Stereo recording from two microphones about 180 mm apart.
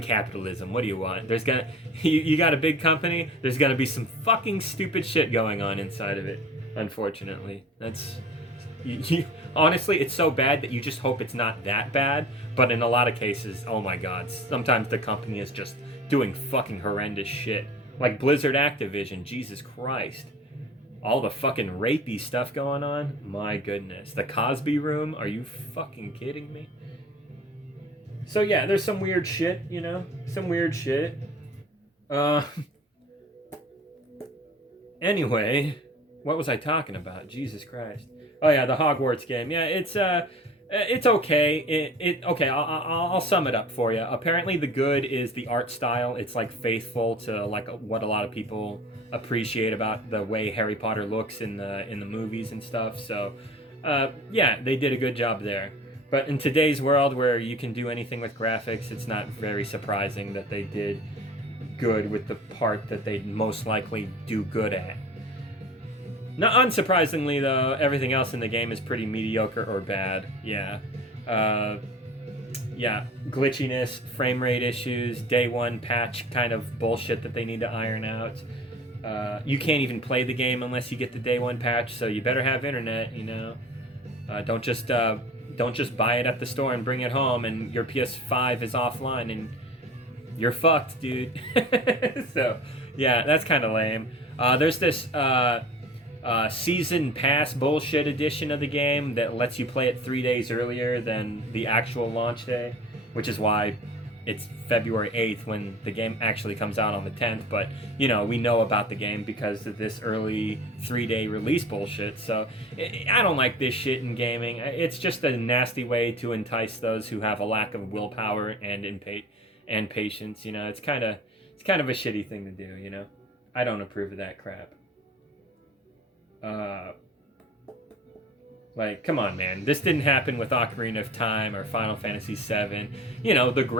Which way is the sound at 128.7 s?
25° left (ahead or behind).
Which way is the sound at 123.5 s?
25° left (ahead or behind).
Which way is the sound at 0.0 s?
35° left (ahead or behind).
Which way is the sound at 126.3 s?
25° left (ahead or behind).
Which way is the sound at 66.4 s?
30° left (ahead or behind).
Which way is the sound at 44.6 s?
35° left (ahead or behind).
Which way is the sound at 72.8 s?
30° left (ahead or behind).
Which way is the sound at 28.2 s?
25° left (ahead or behind).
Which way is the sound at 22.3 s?
30° left (ahead or behind).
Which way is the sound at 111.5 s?
30° left (ahead or behind).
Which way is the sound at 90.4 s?
30° left (ahead or behind).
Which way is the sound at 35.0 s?
25° left (ahead or behind).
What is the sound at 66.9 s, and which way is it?
Speech, 30° left (ahead or behind).